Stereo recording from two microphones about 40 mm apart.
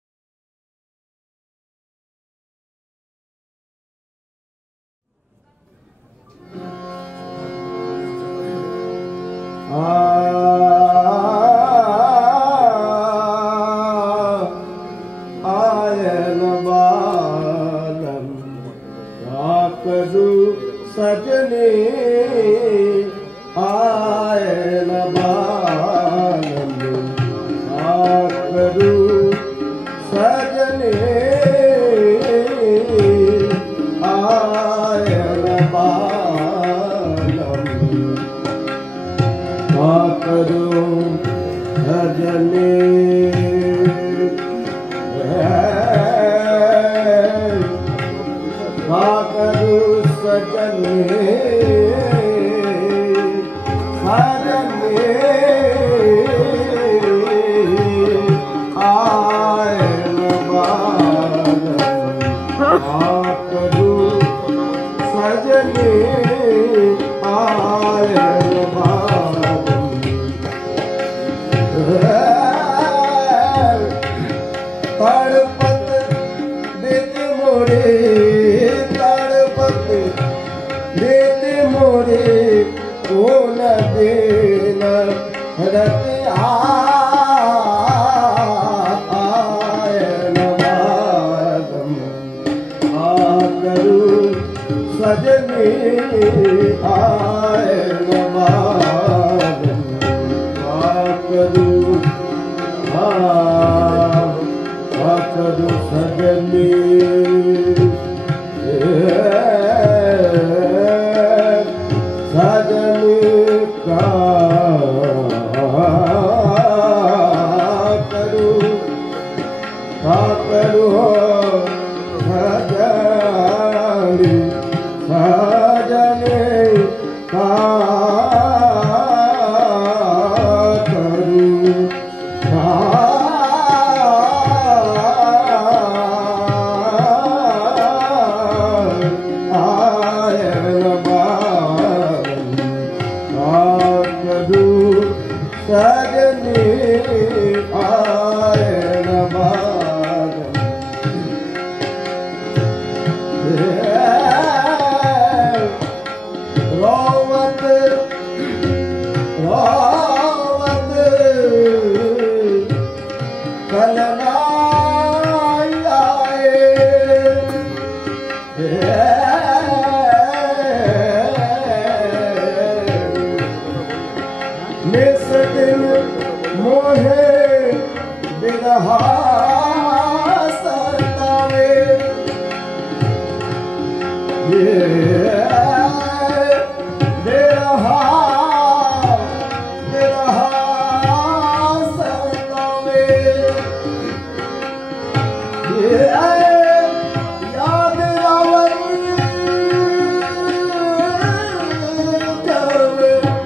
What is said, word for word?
ion बालम राकदु सजने ion बालम राकदु सजने आयन बालम राकदु सजने राकदु सजने सजने आयन बालम राकदु सजने आयन बालम तड़पत देत मोरे देते मोरे को न देना रत आयन बालम आकरु सजने आयन बालम आकरु आकरु सजने सजने आयन बालम रोवत रोवत कलना आए निस दिन मोहे बिरहा सतावे ये बिरहा बिरहा सतावे ये याद रावण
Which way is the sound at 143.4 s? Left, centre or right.
Centre.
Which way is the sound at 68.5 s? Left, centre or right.
Left.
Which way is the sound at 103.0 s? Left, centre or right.
Left.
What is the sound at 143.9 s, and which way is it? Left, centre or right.
Music, left.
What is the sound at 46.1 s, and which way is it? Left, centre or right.
Music, left.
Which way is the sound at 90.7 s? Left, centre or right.
Left.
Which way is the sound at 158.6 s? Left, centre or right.
Left.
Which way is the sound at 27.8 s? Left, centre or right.
Left.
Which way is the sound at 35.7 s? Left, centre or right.
Left.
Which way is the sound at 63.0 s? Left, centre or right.
Left.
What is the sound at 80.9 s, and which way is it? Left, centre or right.
Music, left.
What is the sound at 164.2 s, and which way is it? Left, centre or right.
Tabla, left.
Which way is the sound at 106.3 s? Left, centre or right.
Centre.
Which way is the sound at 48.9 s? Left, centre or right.
Left.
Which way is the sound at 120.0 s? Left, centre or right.
Left.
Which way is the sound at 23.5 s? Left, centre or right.
Left.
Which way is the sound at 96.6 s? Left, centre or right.
Centre.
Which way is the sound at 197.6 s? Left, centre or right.
Left.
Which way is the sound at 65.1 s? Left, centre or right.
Left.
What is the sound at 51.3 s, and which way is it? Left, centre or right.
Tabla, left.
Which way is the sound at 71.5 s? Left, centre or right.
Left.